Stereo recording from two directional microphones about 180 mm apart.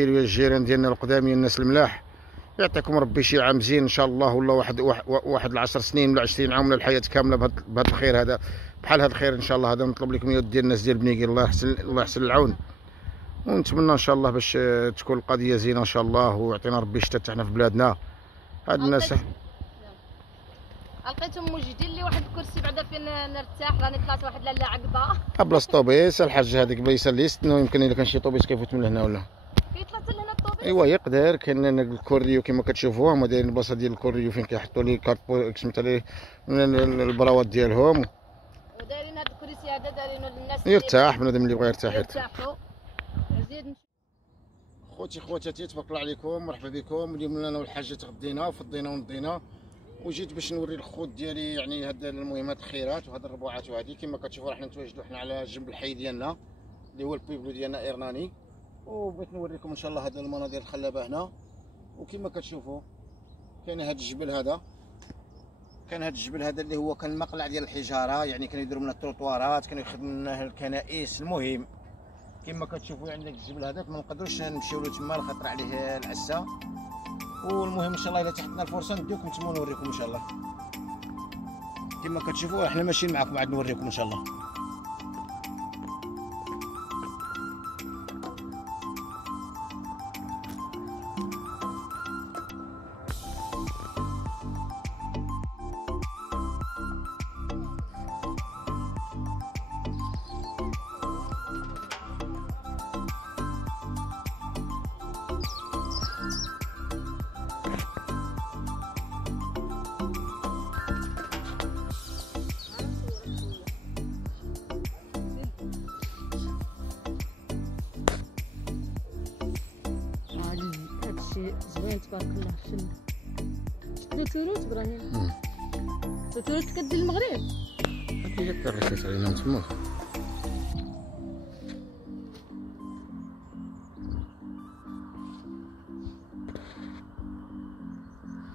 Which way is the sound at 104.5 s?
Centre (ahead or behind).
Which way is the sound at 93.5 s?
Centre (ahead or behind).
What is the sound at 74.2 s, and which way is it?
Speech, 20° left (ahead or behind).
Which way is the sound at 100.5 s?
Centre (ahead or behind).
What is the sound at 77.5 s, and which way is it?
Speech, 25° left (ahead or behind).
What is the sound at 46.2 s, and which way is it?
A man's voice, centre (ahead or behind).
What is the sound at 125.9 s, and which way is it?
Speech, centre (ahead or behind).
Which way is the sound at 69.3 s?
15° left (ahead or behind).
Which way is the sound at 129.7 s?
Centre (ahead or behind).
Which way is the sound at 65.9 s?
10° left (ahead or behind).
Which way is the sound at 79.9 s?
40° left (ahead or behind).